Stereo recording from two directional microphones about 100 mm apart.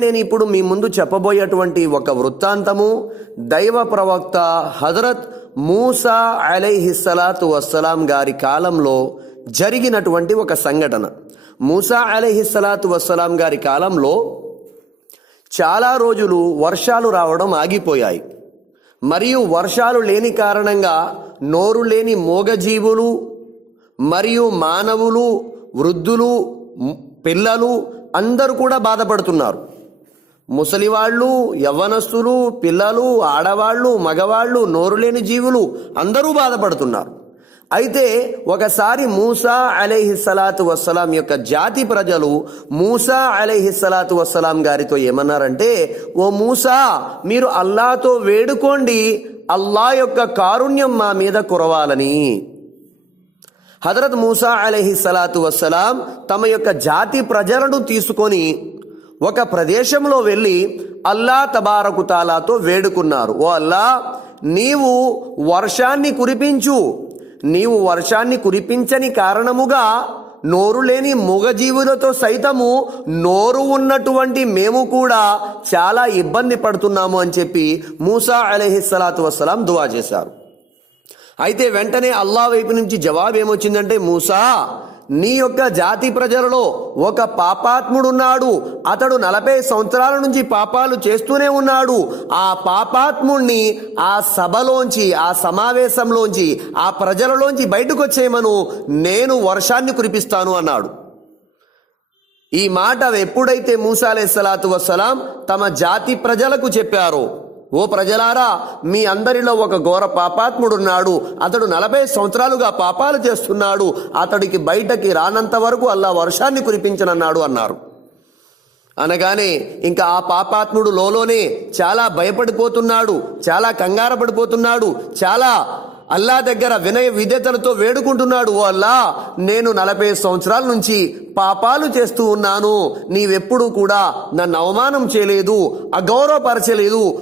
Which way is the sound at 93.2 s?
20° right (ahead or behind).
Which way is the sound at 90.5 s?
80° right.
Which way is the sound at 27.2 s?
55° right (ahead or behind).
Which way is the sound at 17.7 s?
65° right (ahead or behind).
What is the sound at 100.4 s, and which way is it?
A man's voice, 70° right (ahead or behind).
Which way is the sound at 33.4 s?
45° right (ahead or behind).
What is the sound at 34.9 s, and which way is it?
Speech, 60° right (ahead or behind).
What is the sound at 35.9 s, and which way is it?
A man's voice, 70° right (ahead or behind).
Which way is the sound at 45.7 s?
25° right (ahead or behind).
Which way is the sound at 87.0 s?
35° right (ahead or behind).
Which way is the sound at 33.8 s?
30° right (ahead or behind).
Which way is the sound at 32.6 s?
45° right (ahead or behind).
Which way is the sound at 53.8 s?
40° right (ahead or behind).